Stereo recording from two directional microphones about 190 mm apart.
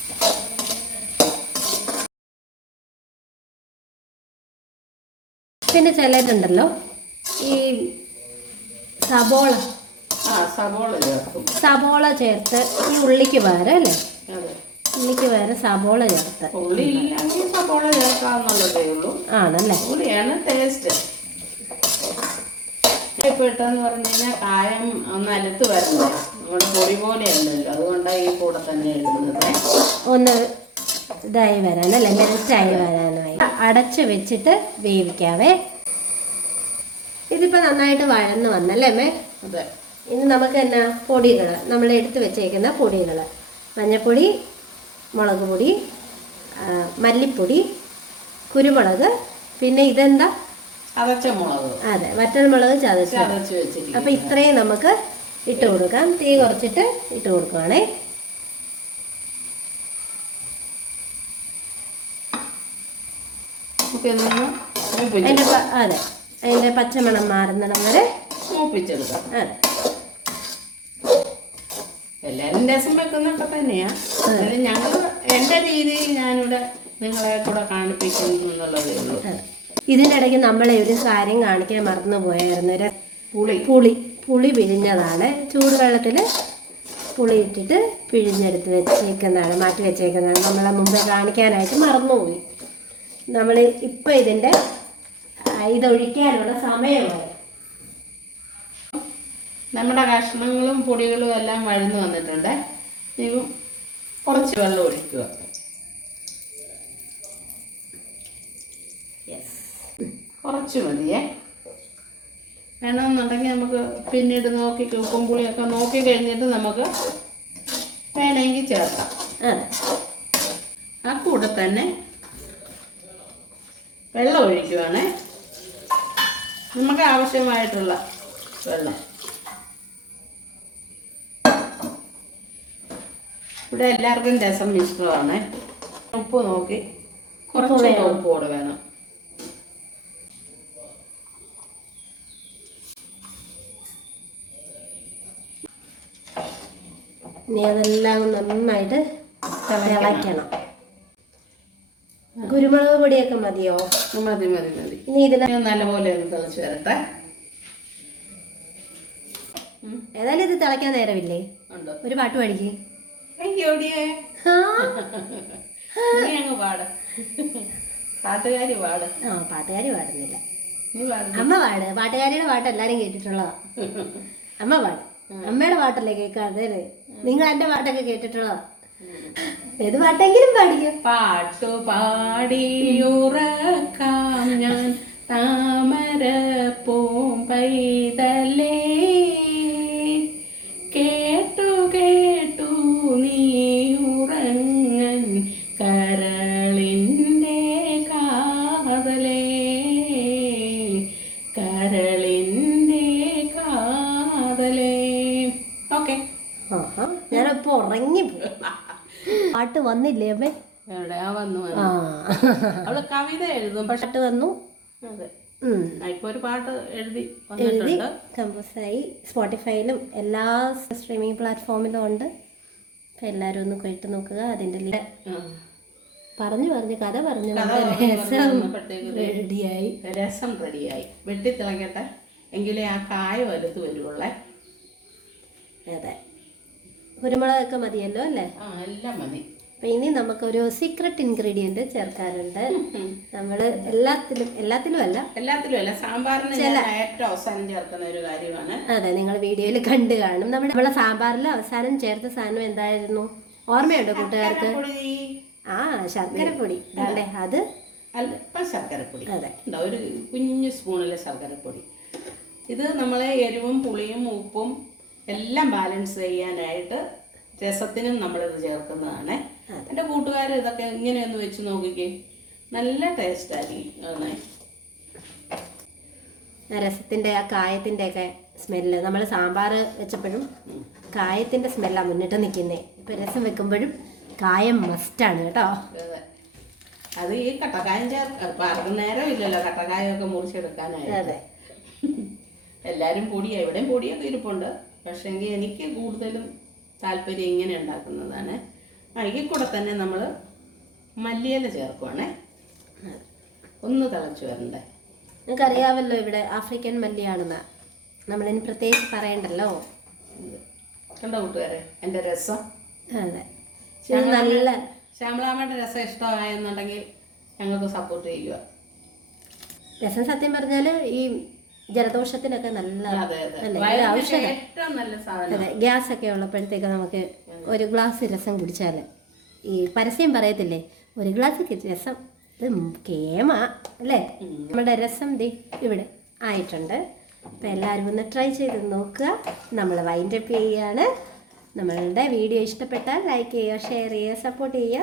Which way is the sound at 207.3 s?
55° right (ahead or behind).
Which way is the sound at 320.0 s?
60° right (ahead or behind).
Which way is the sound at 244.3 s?
55° right (ahead or behind).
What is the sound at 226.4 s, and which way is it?
A woman's voice, 45° right (ahead or behind).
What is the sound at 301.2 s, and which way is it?
A woman's voice, 40° right (ahead or behind).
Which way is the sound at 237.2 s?
60° right (ahead or behind).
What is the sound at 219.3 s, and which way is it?
A woman's voice, 60° right (ahead or behind).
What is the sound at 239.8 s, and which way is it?
A woman's voice, 60° right (ahead or behind).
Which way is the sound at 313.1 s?
60° right (ahead or behind).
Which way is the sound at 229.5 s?
55° right (ahead or behind).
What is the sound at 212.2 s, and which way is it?
A woman's voice, 60° right (ahead or behind).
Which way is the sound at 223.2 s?
60° right (ahead or behind).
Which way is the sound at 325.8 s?
65° right (ahead or behind).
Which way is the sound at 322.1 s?
65° right (ahead or behind).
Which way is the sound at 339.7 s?
55° right (ahead or behind).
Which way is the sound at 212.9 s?
20° right (ahead or behind).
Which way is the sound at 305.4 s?
60° right (ahead or behind).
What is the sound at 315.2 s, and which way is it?
A woman's voice, 40° right (ahead or behind).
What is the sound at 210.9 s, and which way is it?
Speech, 15° right (ahead or behind).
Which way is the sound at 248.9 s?
60° right (ahead or behind).